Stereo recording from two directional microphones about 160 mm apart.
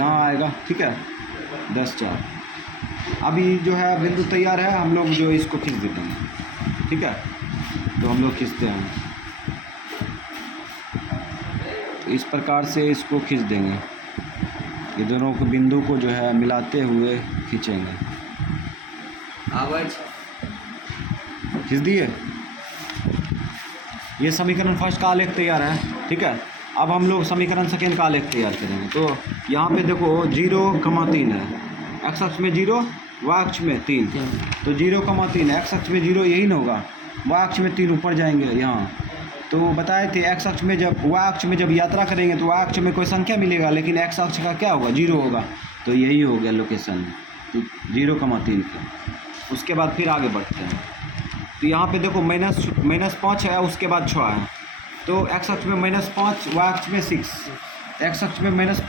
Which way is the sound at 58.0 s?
65° right (ahead or behind).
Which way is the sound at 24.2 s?
55° right (ahead or behind).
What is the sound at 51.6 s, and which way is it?
Speech, 45° right (ahead or behind).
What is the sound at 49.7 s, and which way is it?
Speech, 45° right (ahead or behind).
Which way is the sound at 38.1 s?
65° right (ahead or behind).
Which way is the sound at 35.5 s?
55° right (ahead or behind).